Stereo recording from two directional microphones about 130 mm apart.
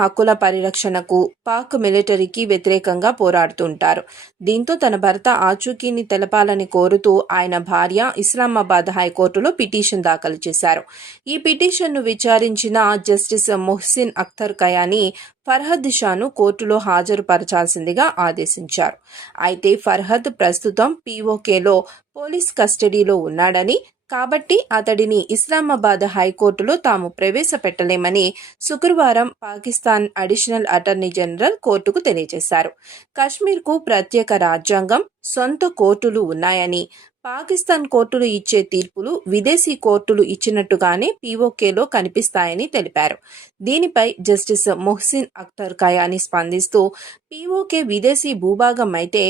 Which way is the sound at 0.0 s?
20° right (ahead or behind).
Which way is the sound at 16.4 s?
20° right (ahead or behind).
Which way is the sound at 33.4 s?
20° right (ahead or behind).